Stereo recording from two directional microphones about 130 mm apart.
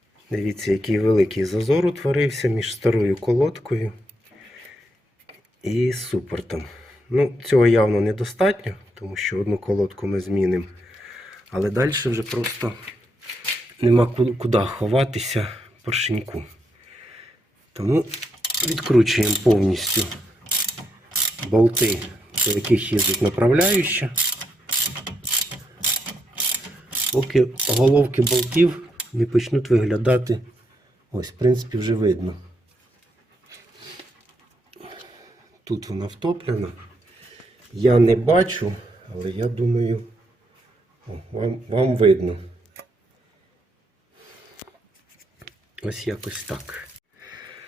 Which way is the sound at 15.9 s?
55° right (ahead or behind).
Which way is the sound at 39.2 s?
45° right (ahead or behind).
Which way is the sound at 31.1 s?
30° right (ahead or behind).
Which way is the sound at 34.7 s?
50° right (ahead or behind).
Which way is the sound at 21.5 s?
5° right (ahead or behind).